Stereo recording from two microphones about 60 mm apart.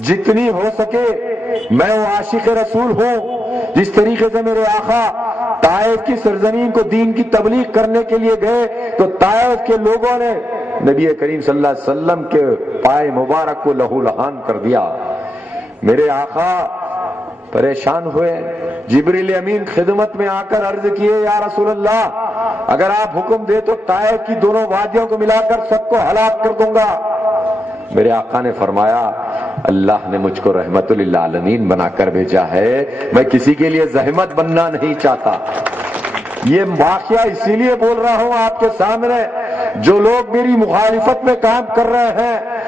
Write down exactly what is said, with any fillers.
जितनी हो सके मैं वो आशिक रसूल हूँ। जिस तरीके से मेरे आका ताइफ की सरजमीन को दीन की तबलीग करने के लिए गए तो ताइफ के लोगों ने नबी करीम सल्लल्लाहु अलैहि वसल्लम के पाए मुबारक को लहू लहान कर दिया। मेरे आका परेशान हुए, जिब्रील अमीन खिदमत में आकर अर्ज किए, या रसूल अल्लाह, अगर आप हुक्म दे तो ताइफ की दोनों वादियों को मिलाकर सबको हलाक कर दूंगा। मेरे आका ने फरमाया, अल्लाह ने मुझको रहमतुल लिल आलमीन बनाकर भेजा है, मैं किसी के लिए जहमत बनना नहीं चाहता। ये वाकया इसीलिए बोल रहा हूं आपके सामने, जो लोग मेरी मुखालिफत में काम कर रहे हैं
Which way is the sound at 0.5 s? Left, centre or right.
Right.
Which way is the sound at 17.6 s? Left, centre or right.
Right.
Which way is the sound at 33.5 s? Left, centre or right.
Centre.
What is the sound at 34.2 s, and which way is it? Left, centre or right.
A man's voice, right.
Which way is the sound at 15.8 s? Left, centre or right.
Right.